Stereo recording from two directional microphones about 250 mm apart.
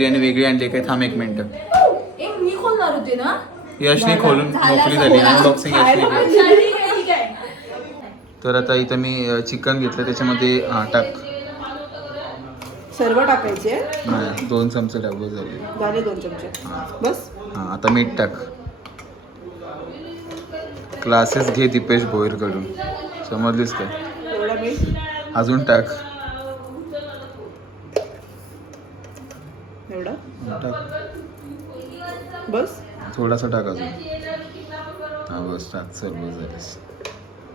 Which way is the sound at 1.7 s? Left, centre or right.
Centre.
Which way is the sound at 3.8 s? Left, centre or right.
Centre.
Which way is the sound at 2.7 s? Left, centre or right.
Centre.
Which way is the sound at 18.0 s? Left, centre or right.
Centre.